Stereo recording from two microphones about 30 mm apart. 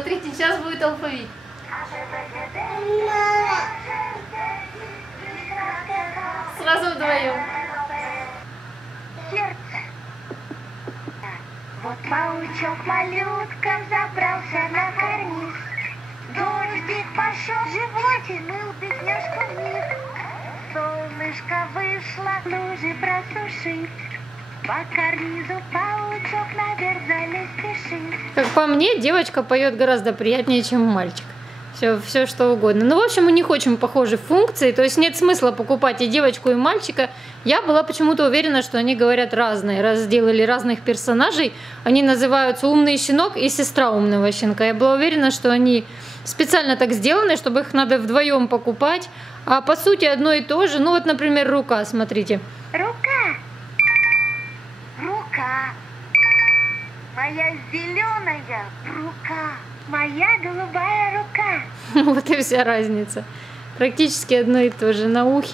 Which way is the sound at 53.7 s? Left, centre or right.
Centre.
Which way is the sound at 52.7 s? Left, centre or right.
Centre.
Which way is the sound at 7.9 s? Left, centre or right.
Centre.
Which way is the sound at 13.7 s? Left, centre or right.
Centre.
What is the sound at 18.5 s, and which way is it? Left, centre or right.
Speech, left.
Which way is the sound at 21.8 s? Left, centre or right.
Left.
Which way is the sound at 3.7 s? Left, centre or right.
Centre.